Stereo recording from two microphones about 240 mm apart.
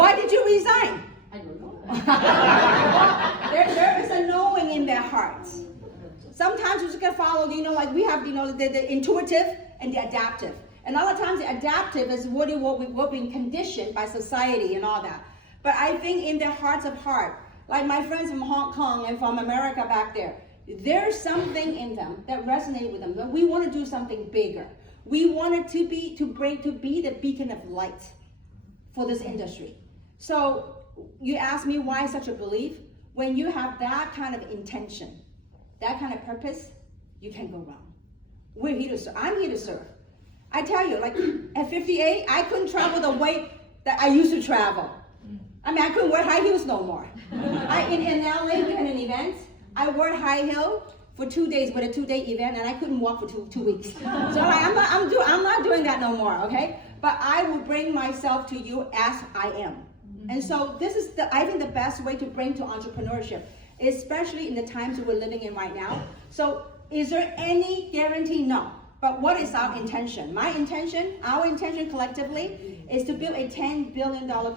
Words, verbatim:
Why did you resign? I don't know. there, there is a knowing in their hearts. Sometimes you just gotta follow, you know, like we have, you know, the, the intuitive and the adaptive. And a lot of times the adaptive is what, it, what, we, what we've been conditioned by society and all that. But I think in their hearts of heart, like my friends from Hong Kong and from America back there, there's something in them that resonates with them. That we want to do something bigger. We wanted to be to bring to be the beacon of light for this industry. So you ask me why such a belief? When you have that kind of intention, that kind of purpose, you can't go wrong. We're here to serve. I'm here to serve. I tell you, like at fifty-eight, I couldn't travel the way that I used to travel. I mean, I couldn't wear high heels no more. I, in, in L A, we had an event. I wore high heel for two days with a two-day event, and I couldn't walk for two two weeks. So like, I'm not, I'm do, I'm not doing that no more. Okay, but I will bring myself to you as I am. And so this is the, I think the best way to bring to entrepreneurship, especially in the times that we're living in right now. So is there any guarantee? No. But what is our intention? My intention, our intention collectively, is to build a ten billion dollars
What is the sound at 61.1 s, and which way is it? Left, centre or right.
A woman's voice, right.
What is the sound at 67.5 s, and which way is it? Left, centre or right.
A woman's voice, centre.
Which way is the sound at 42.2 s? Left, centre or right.
Right.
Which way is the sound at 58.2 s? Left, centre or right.
Right.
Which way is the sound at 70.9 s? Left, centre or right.
Right.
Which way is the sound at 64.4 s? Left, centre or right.
Right.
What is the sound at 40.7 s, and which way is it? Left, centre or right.
A woman's voice, right.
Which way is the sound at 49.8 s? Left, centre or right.
Right.